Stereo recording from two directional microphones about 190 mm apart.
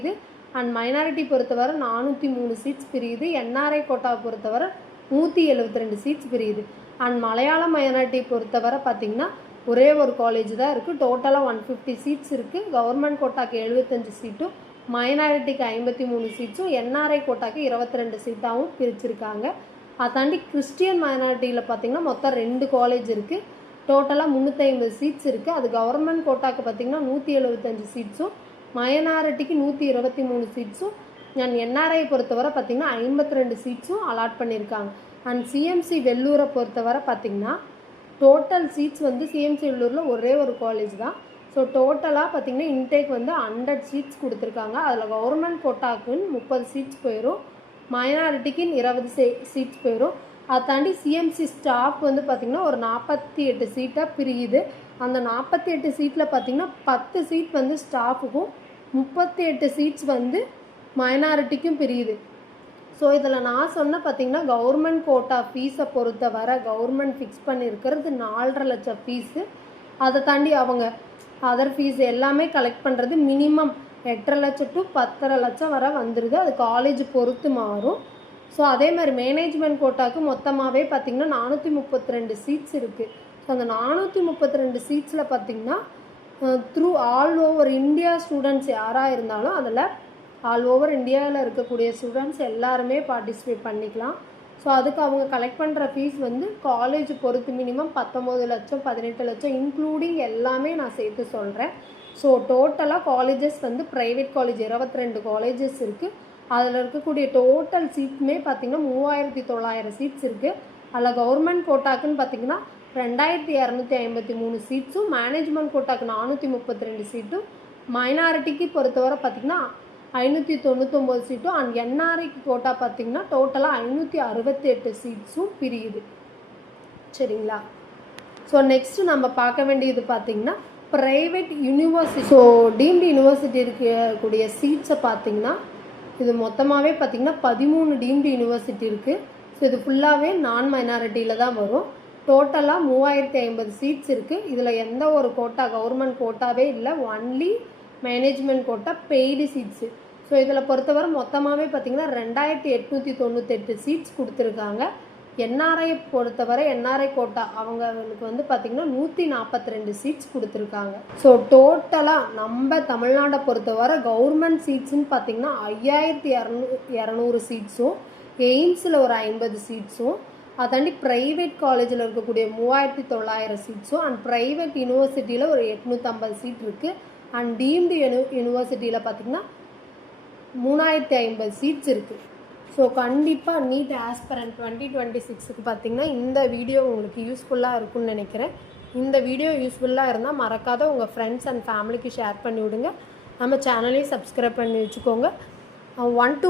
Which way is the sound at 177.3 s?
15° left (ahead or behind).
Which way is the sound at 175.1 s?
15° left (ahead or behind).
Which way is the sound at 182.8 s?
10° right (ahead or behind).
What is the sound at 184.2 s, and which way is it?
A woman's voice, 30° left (ahead or behind).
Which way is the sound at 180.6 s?
15° left (ahead or behind).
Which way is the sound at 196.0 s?
20° left (ahead or behind).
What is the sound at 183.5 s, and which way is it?
A woman's voice, 15° left (ahead or behind).